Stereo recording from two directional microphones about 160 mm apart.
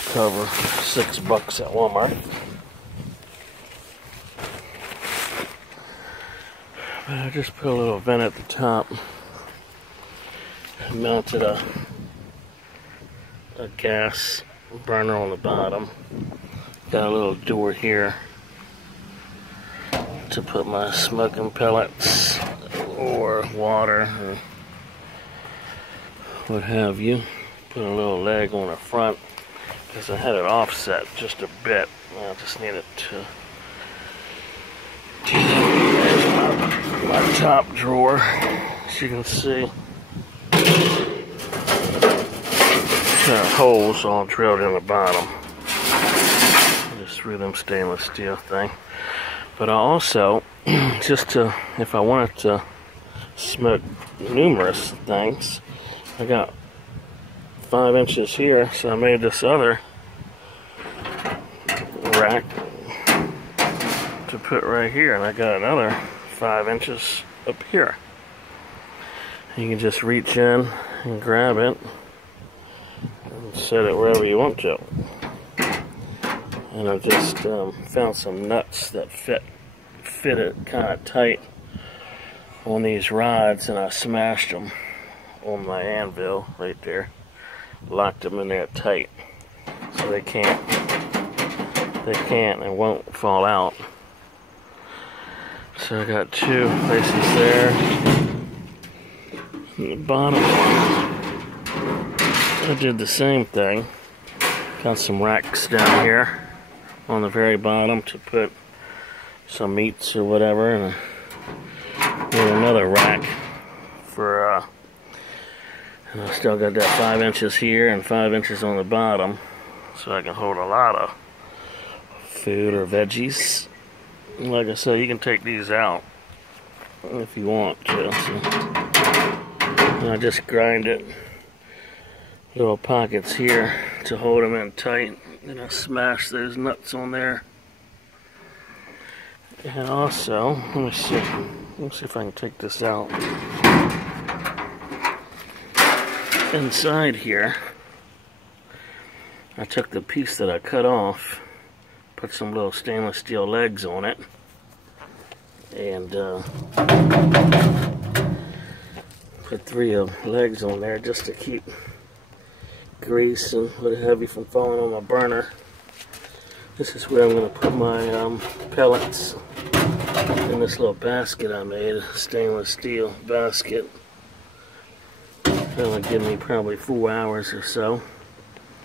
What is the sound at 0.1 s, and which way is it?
Speech, 15° right (ahead or behind).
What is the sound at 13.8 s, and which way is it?
Speech, 25° right (ahead or behind).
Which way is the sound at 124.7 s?
30° right (ahead or behind).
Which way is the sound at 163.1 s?
20° right (ahead or behind).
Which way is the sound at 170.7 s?
10° right (ahead or behind).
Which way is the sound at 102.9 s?
60° right (ahead or behind).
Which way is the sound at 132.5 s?
30° right (ahead or behind).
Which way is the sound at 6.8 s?
10° right (ahead or behind).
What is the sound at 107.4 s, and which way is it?
Speech, 30° right (ahead or behind).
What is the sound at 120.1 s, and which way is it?
Speech, 10° left (ahead or behind).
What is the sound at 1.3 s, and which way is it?
Speech, 30° right (ahead or behind).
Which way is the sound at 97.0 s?
50° right (ahead or behind).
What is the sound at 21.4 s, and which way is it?
Speech, 20° right (ahead or behind).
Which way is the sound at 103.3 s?
40° right (ahead or behind).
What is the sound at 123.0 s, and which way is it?
Speech, 55° right (ahead or behind).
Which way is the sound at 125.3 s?
15° right (ahead or behind).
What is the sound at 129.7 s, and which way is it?
Speech, 20° right (ahead or behind).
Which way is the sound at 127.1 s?
25° right (ahead or behind).